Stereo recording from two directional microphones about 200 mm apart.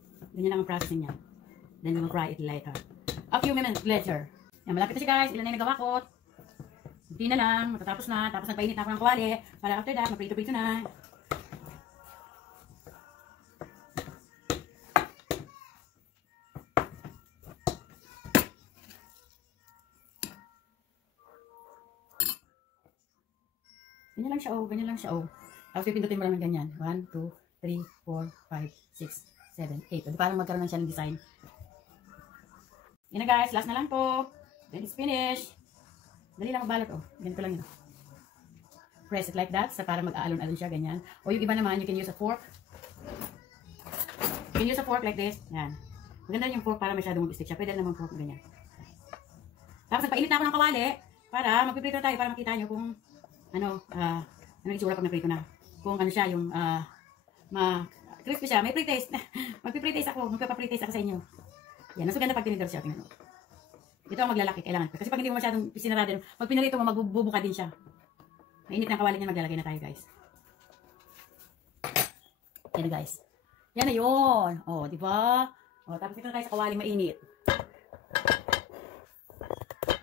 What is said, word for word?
Ganyan lang ang processing niya. Then we will fry it later. A few minutes later. Yan, malapit na siya guys. Ilan na yung nagawa ko. Hindi na lang. Matatapos na. Tapos nagpainit na ako ng kawali. Para after that, maprito-prito na. Ganyan lang siya oh. Ganyan lang siya oh. Tapos pipindutin mo lang ng ganyan. one, two, three, four, five, six, seven, eight. Di parang magkaroon ng siya ng design. Yan na guys. Last na lang po. Then it's finished. Dali lang magbalot oh. Ganito lang yun. Press it like that. Sa para mag-aalon-alon siya. Ganyan. O yung iba naman, you can use a fork. You can use a fork like this. Yan. Maganda yung fork para masyadong mag-stick siya. Pwede naman fork ganyan. Tapos nagpainit na ako ng kawali. Para magpiprito tayo. Para makita nyo kung ano, ah, uh, ano itsura pag naprito na. Kung ano siya, yung, ah, uh, ma, crispy siya. May pre-taste. Magpi-pre-taste ako. Magpapa-pre-taste ako sa inyo. Yan. Mas maganda pag tinidor siya. Tingnan mo. Ito ang maglalaki. Kailangan. Kasi pag hindi mo masyadong sinarado, pag pinarito mo, magbubuka din siya. Mainit ng kawali niya. Maglalagay na tayo, guys. Yan na, guys. Yan na yun. O, diba? O, tapos ito na tayo sa kawali mainit.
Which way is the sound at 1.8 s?
20° right (ahead or behind).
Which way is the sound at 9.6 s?
20° right (ahead or behind).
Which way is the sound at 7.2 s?
40° right (ahead or behind).